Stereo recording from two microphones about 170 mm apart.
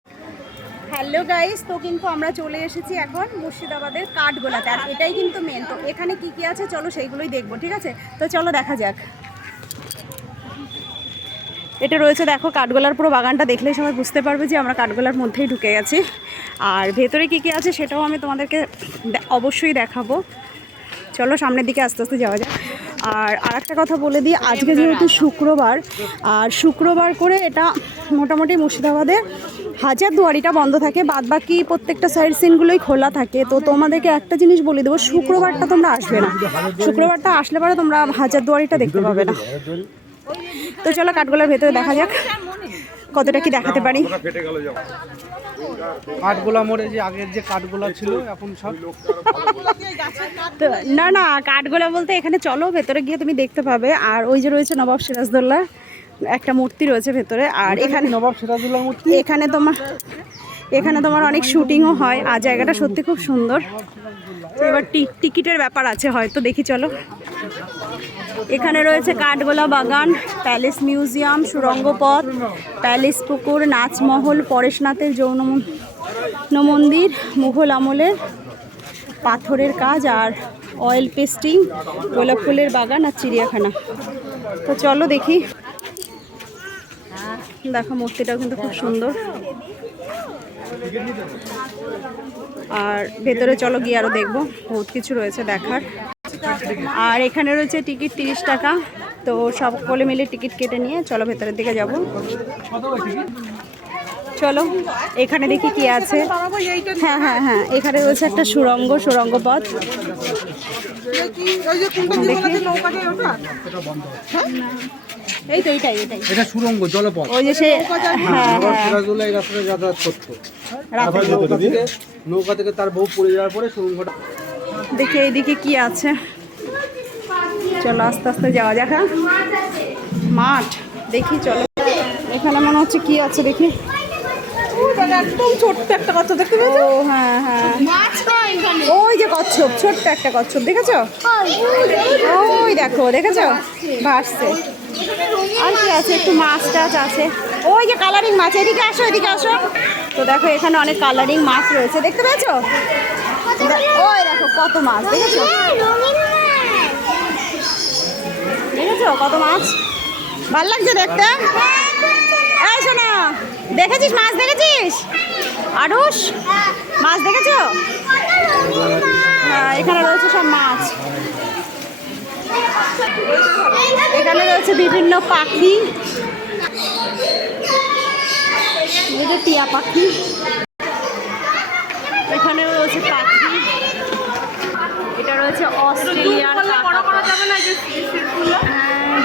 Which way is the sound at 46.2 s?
5° right (ahead or behind).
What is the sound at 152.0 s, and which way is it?
A child's voice, 15° left (ahead or behind).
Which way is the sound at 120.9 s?
10° left (ahead or behind).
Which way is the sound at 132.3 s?
20° right (ahead or behind).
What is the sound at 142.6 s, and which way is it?
A woman's voice, centre (ahead or behind).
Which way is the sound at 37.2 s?
10° right (ahead or behind).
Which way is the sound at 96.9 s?
5° left (ahead or behind).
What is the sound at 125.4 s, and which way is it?
A woman's voice, 5° right (ahead or behind).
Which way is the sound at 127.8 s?
20° right (ahead or behind).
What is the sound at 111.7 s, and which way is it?
Speech, 20° left (ahead or behind).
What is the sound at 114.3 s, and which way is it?
Speech, 40° left (ahead or behind).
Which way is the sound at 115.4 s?
30° left (ahead or behind).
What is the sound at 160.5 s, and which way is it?
Speech, 10° right (ahead or behind).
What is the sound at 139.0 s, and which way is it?
Speech, 15° right (ahead or behind).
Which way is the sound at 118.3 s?
10° right (ahead or behind).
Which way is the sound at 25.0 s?
25° right (ahead or behind).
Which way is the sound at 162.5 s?
10° right (ahead or behind).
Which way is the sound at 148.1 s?
Centre (ahead or behind).